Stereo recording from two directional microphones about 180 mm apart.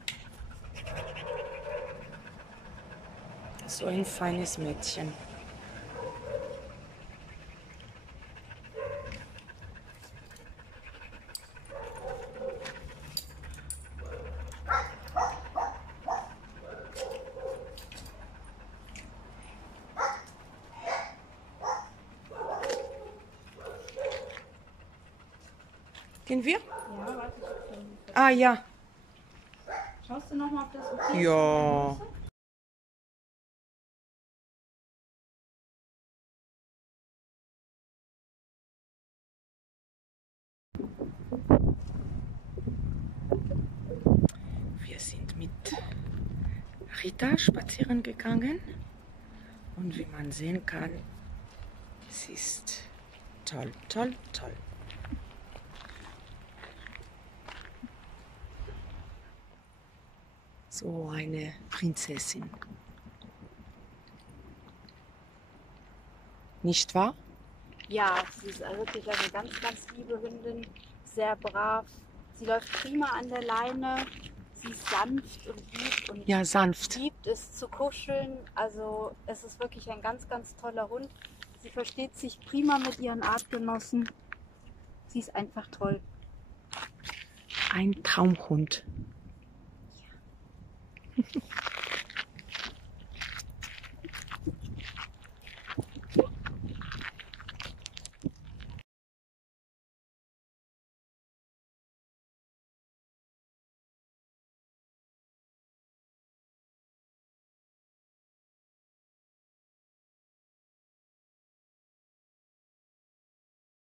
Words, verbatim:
So ein feines Mädchen. Gehen wir? Ja, warte. Ah, ja. Schaust du nochmal, ob das okay ist? Ja. Wir sind mit Rita spazieren gegangen und wie man sehen kann, es ist toll, toll, toll. So eine Prinzessin. Nicht wahr? Ja, sie ist wirklich eine ganz, ganz liebe Hündin, sehr brav. Sie läuft prima an der Leine, sie ist sanft und lieb und ja, sanft. Liebt es zu kuscheln. Also es ist wirklich ein ganz, ganz toller Hund. Sie versteht sich prima mit ihren Artgenossen. Sie ist einfach toll. Ein Traumhund.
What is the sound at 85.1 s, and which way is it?
Speech, 15° left (ahead or behind).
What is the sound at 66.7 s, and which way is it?
Speech, centre (ahead or behind).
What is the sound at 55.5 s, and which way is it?
Walk, centre (ahead or behind).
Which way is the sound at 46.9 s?
5° left (ahead or behind).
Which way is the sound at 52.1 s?
5° left (ahead or behind).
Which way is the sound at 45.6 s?
5° left (ahead or behind).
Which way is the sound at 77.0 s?
10° left (ahead or behind).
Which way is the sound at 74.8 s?
5° right (ahead or behind).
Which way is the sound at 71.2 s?
5° left (ahead or behind).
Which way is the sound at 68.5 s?
5° left (ahead or behind).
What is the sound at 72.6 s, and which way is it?
Speech, 5° right (ahead or behind).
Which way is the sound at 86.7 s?
10° right (ahead or behind).